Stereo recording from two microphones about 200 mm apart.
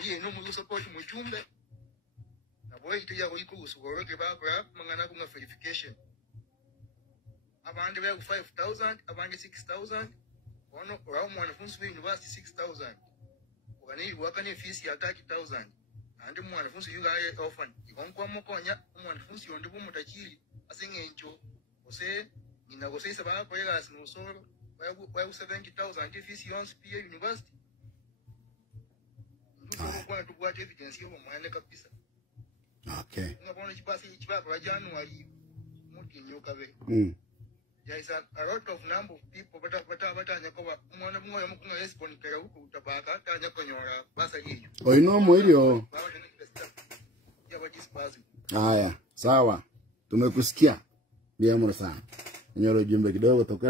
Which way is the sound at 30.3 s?
40° left (ahead or behind).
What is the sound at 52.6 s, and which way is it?
Speech, 45° right (ahead or behind).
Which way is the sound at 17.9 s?
50° left (ahead or behind).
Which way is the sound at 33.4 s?
60° left (ahead or behind).